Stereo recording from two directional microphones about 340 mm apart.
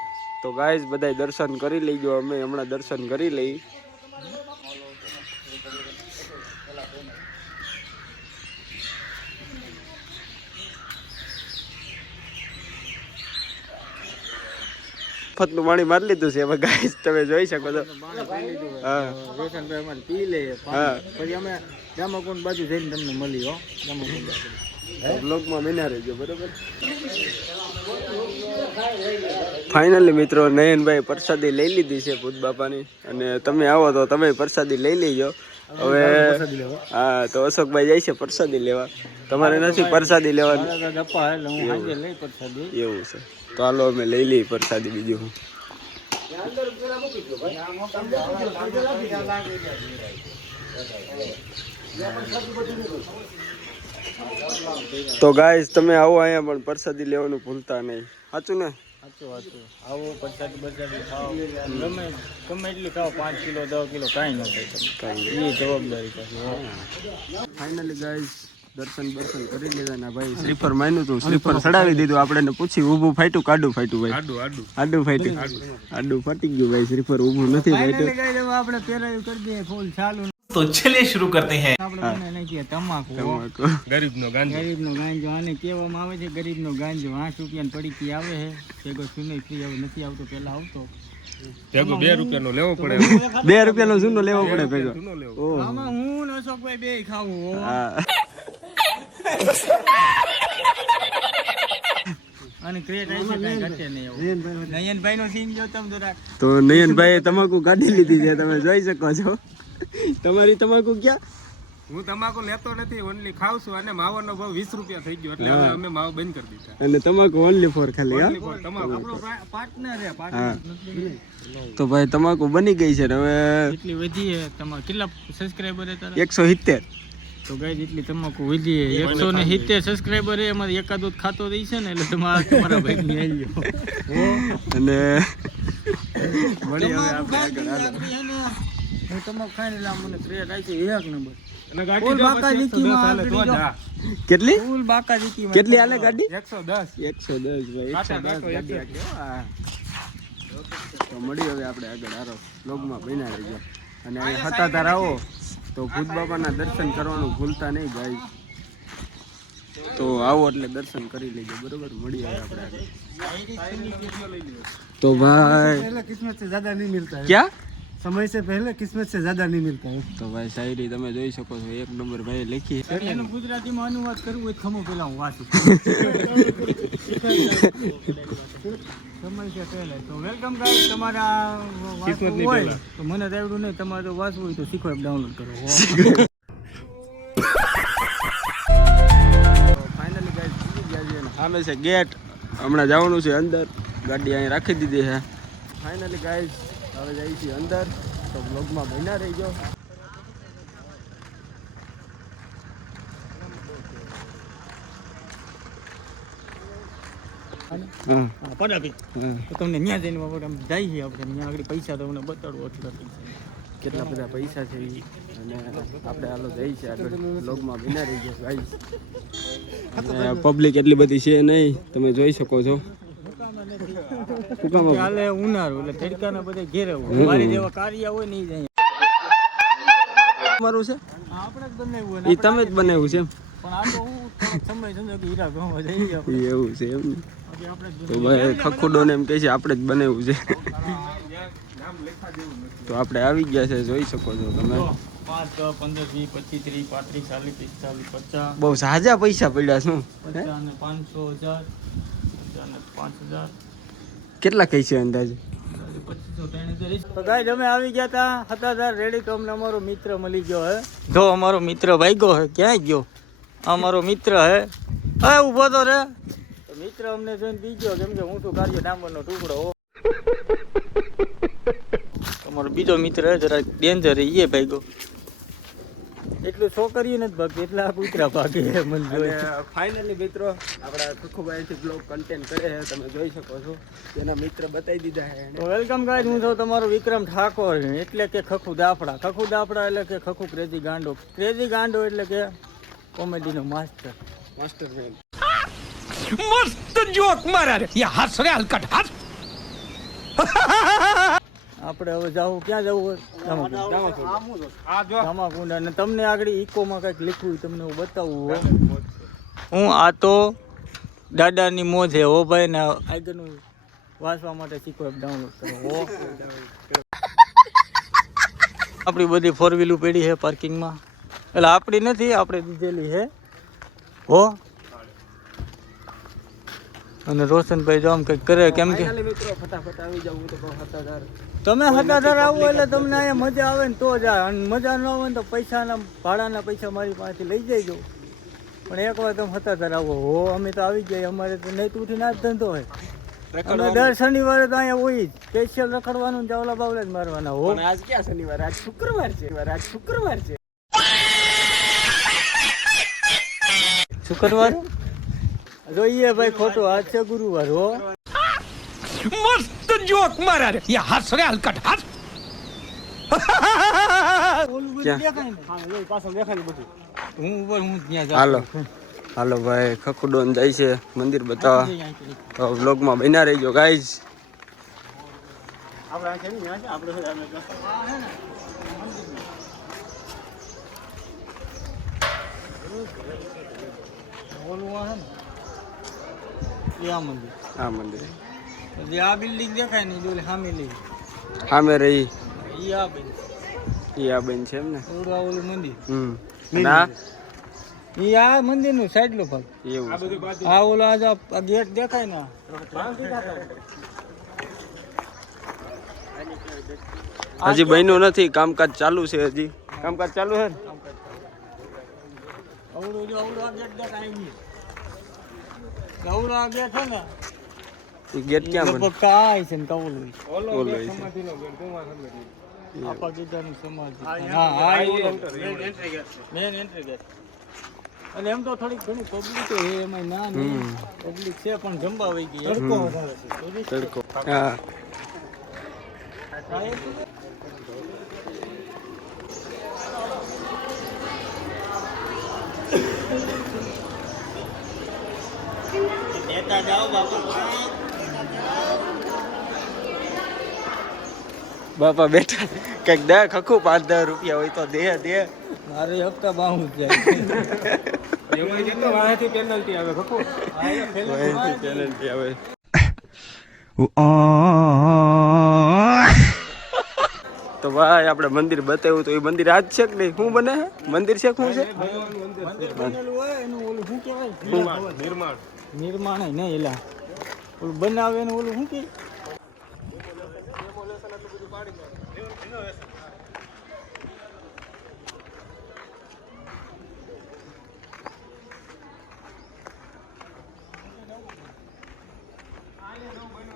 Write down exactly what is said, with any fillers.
તો ગાઈઝ બધાય દર્શન કરી લઈજો, અમે હમણાં દર્શન કરી લઈ. નું પાણી મારી લીધું છે ગાઈસ, તમે જોઈ શકો છો. હા રોશનભાઈ અમારે પી લઈએ પછી અમે જામાકુંડ બાજુ જઈને તમને મળી હો. જામાકુંડ બ્લોગમાં મેના રહેજો બરોબર. ફાઇનલી મિત્રો નયનભાઈ પ્રસાદી લઈ લીધી છે ભૂત બાપાની, અને તમે આવો તો તમે પ્રસાદી લઈ લેજો. હવે હા તો અશોકભાઈ જાય છે પ્રસાદી લેવા, તમારે નથી પ્રસાદી લેવાની? એવું છે તો હાલો અમે લઈ લઈએ પ્રસાદી. બીજું હું તો ગાઈસ તમે આવો અહીંયા પણ પ્રસાદી લેવાનું ભૂલતા નહીં, સાચું ને? સાચું સાચું આવો પ્રસાદી બરસાદી ખાઓ, ગમે ગમે એટલી ખાઓ, પાંચ કિલો દસ કિલો કાંઈ ન થાય, એ જવાબદારી પછી. ફાઇનલી ગાઈસ દર્શન દર્શન કરી લીધા ને ભાઈ સ્લીપર માન્યું હતું, સ્લીપર ચડાવી દીધું. આપણે પૂછી ઊભું ફાટ્યું કાડું ફાટ્યું ભાઈ, આડું આડું આડું ફાટ્યું, આડું ફાટી ગયું ભાઈ, સ્લીપર ઊભું નથી ફાટ્યું. આપણે પહેરાયું કરી દઈએ ફૂલ ચાલુ. તો ચલિए शुरू करते हैं. આપણે એને કહીએ તમાકુ, તમાકુ ગરીબનો ગાંજો, ગરીબનો ગાંજો. આને કહેવામાં આવે છે ગરીબનો ગાંજો. આઠ રૂપિયાની પડીકી આવે છે, ભેગો સુનો ફ્રી હવે નથી આવતો, પહેલા આવતો ભેગો બે રૂપિયાનો લેવો પડે, બે રૂપિયાનો સુનો લેવો પડે ભેગો. આમાં હું ને અશોકભાઈ બે ખાવું. હા અને ક્રેટ આવી છે કઈ ઘટે નહીં. નયનભાઈ નો સીન જો તમે જરા, તો નયનભાઈએ તમાકુ કાઢી લીધી છે, તમે જોઈ શકો છો. તમારી તમાકુ ક્યાં? હું તમાકુ લેતો નથી, ઓનલી ખાવ છું. અને માવાનો ભાવ વીસ રૂપિયા થઈ ગયો એટલે હવે અમે માવ બંધ કરી દીધા. અને તમાકુ ઓનલી ફોર ખાલી. હા તમાકુ પાર્ટનર છે, પાર્ટનર. તો ભાઈ તમાકુ બની ગઈ છે હવે. એટલી વધી છે તમારે કેટલા સબસ્ક્રાઇબર છે તારા? એકસો સિત્તેર. તો ગાઈસ એટલી તમાકુ વધી છે, એકસો ને સિત્તેર સબસ્ક્રાઇબર છે. અમારે એકાદો ખાતો દઈ છે ને એટલે તમારા તમારા ભાઈ ની આવી ગયો. અને મળી હવે આપણે આગળ હાલો. હું તમાકુ ખાઈને લા મને ક્રેટ આવી છે એક નંબર. અને ગાડી બાકા જીકીમાં તો જા કેટલી ફૂલ બાકા જીકીમાં કેટલી હાલે ગાડી? એકસો દસ. એકસો દસ ભાઈ, એકસો દસ ગાડી આ કેવો. હા તો મળી હવે આપણે આગળ હારો લોગમાં બન્યા રહીજો. અને અહીં હતાધાર આવો તો ભૂત બાપાના દર્શન કરવાનું ભૂલતા નહીં ગાઈસ. તો આવો એટલે દર્શન કરી લેજો બરોબર. મળી આવે આપણે આગળ. તો ભાઈ કિસ્મત से ज्यादा नहीं मिलता है. क्या? समय से पहले किस्मत से ज्यादा नहीं मिलता है. તો ભાઈ શાયરી તમે જોઈ શકો છો, એક નંબર ભાઈ લખી. એનું ગુજરાતીમાં અનુવાદ કરવું હોય ખમો પેલા હું વાંચું. સમય છે પહેલા તો વેલકમ ગાઈસ. તમારા કિસ્મતની પહેલા તો મને આવડું નહીં, તમારે તો વાંચવું હોય તો શીખો એપ ડાઉનલોડ કરો. ફાઇનલી ગાઈસ પૂરી ગયા છે. સામે છે ગેટ, હમણાં જવાનું છે અંદર. ગાડી અહીં રાખી દીધી છે. ફાઇનલી ગાઈસ હવે જઈએ છીએ અંદર, તો બ્લોગમાં બન્યા રહીજો. પડાવી તમને ત્યાં જઈને જાય છે આપણે ત્યાં આગળ પૈસા તમને બતાડવું એટલા કેટલા બધા પૈસા છે એ. અને આપણે હાલો જઈએ છીએ આગળ, બ્લોગમાં બન્યા રહીજો ગાઈસ. અને પબ્લિક એટલી બધી છે નહીં, તમે જોઈ શકો છો. કાલે ઉનાળો એટલે તડકાના બધા ઘેરે હોય, મારી જેવા કાર્ય હોય નહીં જાય. તમારું છે આપણે જ બનાવ્યું, એ તમે જ બનાવ્યું છે પણ આ તો હું સમય સમય હીરા ગણવા જઈ ગયા એવું છે એમ. તો ભાઈ ખખુડો ને એમ કહે છે આપણે જ બનાવ્યું છે. તો આપણે આવી ગયા છે, જોઈ શકો છો તમે. પાંચ પંદર વીસ પચીસ ત્રીસ પાંત્રીસ ચાલીસ પિસ્તાલીસ પચાસ બહુ સાજા પૈસા પડ્યા શું? પચાસ ને પાંચસો હજાર, પચાસ ને પાંચ હજાર, કેટલા કઈ છે અંદાજે? તો ગાઈસ અમે આવી ગયા હતા હતાધાર રેડી, તો અમને અમારો મિત્ર મળી ગયો હે. જો અમારો મિત્ર ભાગ્યો હે. ક્યાંય ગયો? અમારો મિત્ર હે. હવે ઉભો તો રે. મિત્ર અમને જોઈને બી ગયો, કેમ કે હું તો કાર્ય ડાંબરનો ટુકડો હો. અમારો બીજો મિત્ર હે, જરા ડેન્જર એ ભાગ્યો. એટલું છોકરીઓ નથી ભાગતી, એટલા કૂતરા ભાગે. ફાઇનલી મિત્રો આપણા સુખુભાઈથી બ્લોગ કન્ટેન્ટ કરે છે, તમે જોઈ શકો છો. એના મિત્ર બતાવી દીધા છે. તો વેલકમ ગાઈસ, હું છું તમારો વિક્રમ ઠાકોર, એટલે કે ખખુ દાફડા. ખખુ દાફડા એટલે કે ખખુ ક્રેઝી ગાંડો. ક્રેઝી ગાંડો એટલે કે કોમેડીનો માસ્ટર. Master main. મસ્ત જોક મારા રે. યા હસ રે હલકટ હસ. આપણે હવે જાવું, ક્યાં જવું? ધામાકુંડા. ને તમને આગળ ઇકોમાં કંઈક લીખવું તમને હું બતાવું. હું આ તો દાદાની મોજ છે હો ભાઈ, ને આગળનું વાંચવા માટે શીખો એપ ડાઉનલોડ કરો. આપણી બધી ફોર વ્હીલું પડી છે પાર્કિંગમાં. એટલે આપણી નથી, આપણે દીધેલી છે હો. અને રોશનભાઈ જો આમ કંઈક કરે, કેમ કે ફટાફટ આવી જવું તો હતાધાર. તમે હતાધાર આવો એટલે તમને અહીંયા મજા આવે ને તો જાય, અને મજા ન આવે ને તો પૈસાના ભાડાના પૈસા મારી પાસેથી લઈ જઈજો. પણ એકવાર તમે હતાધાર આવો હો, અમે તો આવી જાય. અમારે તો નહીં ઉઠી ના જ ધંધો હોય. અમે દર શનિવારે તો અહીંયા હોય જ સ્પેશિયલ રખડવાનું, ચાવલા બાવલા જ મારવાના હો. આજ ક્યાં શનિવાર? આજ શુક્રવાર છે. આજ શુક્રવાર છે. શુક્રવાર જોઈએ ભાઈ, ખોટો આજ છે ગુરુવાર હો. મસ્ત જોક મારા રે. યા હસ રે હલકટ હસ. ઓલું બધું દેખાય ને. હા એ પાછળ દેખાય ને બધું. હું ઉપર હું ત્યાં જાઉં. હાલો હાલો ભાઈ, ખખુડોન જાય છે મંદિર બતાવવા. તો વ્લોગમાં બન્યા રહીજો ગાઈઝ. આપણે આ છે ને આપણે ઓલું આ છે ને આ મંદિર. આ મંદિર જે આ બિલ્ડિંગ દેખાય ને જો સામે લઈ સામે રહી ઈ આ બેન. ઈ આ બેન છે એમ ને. ઓલું ઓલું મંદિર. હમ ના ઈ આ મંદિર નું સાઈડ લો ભાગ. એવું આ બધું બાજુ. આ ઓલો આ ગેટ દેખાય ને. હજી બન્યું નથી, કામકાજ ચાલુ છે. હજી કામકાજ ચાલુ છે ને. ઓલું જો ઓલું આ ગેટ દેખાય ને. ગૌરા ગેટ છે ને. ઈ ગેટ ક્યાં બને? કાઈ છે ને કવલું. ઓલો સમાધિનો ગેટ કુમાર સમાધિ. આપા ગીતાનું સમાધિ. હા હા entry gate. Main entry gate. અને એમ તો થોડીક ઘણી પબ્લિક છે એમાં, ના નહીં પબ્લિક છે પણ જંબા વઈ ગઈ. તડકો વધારે છે. તડકો. હા નેતા જાઓ બાપા. બાપા બેઠા કઈક દે ખખું પાંચ દસ રૂપિયા હોય તો દે દે. મારે હપ્તા બાહું જાય. એમાં કેટલો વાહેથી પેનલ્ટી આવે ખખું. હા પેનલ્ટી પેનલ્ટી આવે. તો ભાઈ આપણે મંદિર બતાવ્યું તો એ મંદિર આજ છે કે નહીં? શું બને મંદિર છે? શું છે મંદિર બનેલું હોય એનું ઓલું શું કહેવાય? નિર્માણ. નિર્માણ નહીં એલા ઓલું બનાવે ને ઓલું શું કે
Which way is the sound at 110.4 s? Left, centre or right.
Centre.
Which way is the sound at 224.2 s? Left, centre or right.
Left.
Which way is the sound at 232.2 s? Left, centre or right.
Centre.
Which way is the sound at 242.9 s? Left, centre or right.
Centre.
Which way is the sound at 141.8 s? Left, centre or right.
Left.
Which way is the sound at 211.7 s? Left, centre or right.
Centre.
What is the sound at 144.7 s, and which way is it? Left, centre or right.
Speech, right.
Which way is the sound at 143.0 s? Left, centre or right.
Right.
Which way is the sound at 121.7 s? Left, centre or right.
Centre.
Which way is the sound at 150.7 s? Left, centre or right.
Centre.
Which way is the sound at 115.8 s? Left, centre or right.
Centre.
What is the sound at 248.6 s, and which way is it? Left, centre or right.
A man's voice, centre.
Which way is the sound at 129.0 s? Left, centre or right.
Centre.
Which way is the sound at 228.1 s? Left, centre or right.
Centre.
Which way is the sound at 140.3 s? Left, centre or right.
Centre.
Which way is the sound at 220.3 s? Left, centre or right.
Centre.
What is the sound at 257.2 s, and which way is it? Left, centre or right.
A man's voice, centre.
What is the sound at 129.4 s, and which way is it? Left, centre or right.
Speech, centre.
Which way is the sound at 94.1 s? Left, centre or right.
Centre.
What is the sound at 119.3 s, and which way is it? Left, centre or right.
Speech, centre.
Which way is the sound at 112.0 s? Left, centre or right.
Centre.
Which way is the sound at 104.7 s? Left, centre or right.
Right.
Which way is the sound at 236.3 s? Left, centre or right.
Centre.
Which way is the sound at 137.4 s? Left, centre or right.
Centre.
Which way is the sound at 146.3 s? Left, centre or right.
Centre.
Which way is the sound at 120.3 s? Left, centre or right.
Centre.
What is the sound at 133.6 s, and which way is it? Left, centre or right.
Speech, centre.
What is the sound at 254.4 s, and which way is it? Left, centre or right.
Speech, centre.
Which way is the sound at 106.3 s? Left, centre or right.
Centre.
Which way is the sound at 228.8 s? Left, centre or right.
Centre.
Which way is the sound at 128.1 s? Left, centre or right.
Centre.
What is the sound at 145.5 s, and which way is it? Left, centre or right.
Speech, centre.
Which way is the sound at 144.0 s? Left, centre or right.
Centre.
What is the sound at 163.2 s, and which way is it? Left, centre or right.
Speech, centre.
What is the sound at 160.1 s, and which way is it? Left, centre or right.
Speech, centre.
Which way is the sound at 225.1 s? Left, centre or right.
Centre.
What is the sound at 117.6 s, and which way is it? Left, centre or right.
Speech, left.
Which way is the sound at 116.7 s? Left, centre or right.
Left.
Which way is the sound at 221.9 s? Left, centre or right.
Left.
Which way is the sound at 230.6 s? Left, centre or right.
Centre.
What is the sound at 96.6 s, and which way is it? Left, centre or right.
Speech, centre.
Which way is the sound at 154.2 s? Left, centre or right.
Centre.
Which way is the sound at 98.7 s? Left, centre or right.
Centre.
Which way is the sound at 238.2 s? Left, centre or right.
Centre.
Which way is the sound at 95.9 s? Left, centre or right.
Centre.